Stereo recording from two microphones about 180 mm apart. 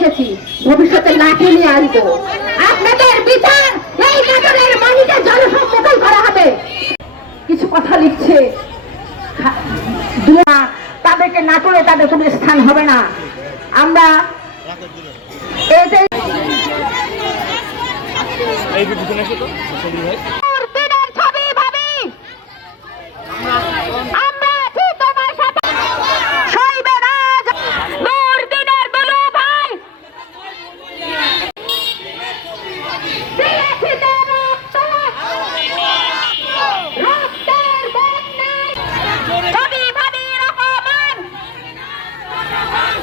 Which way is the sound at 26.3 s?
15° right (ahead or behind).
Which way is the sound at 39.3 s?
30° right (ahead or behind).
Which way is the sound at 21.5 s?
10° left (ahead or behind).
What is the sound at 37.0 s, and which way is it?
Music, 35° left (ahead or behind).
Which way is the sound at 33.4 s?
35° left (ahead or behind).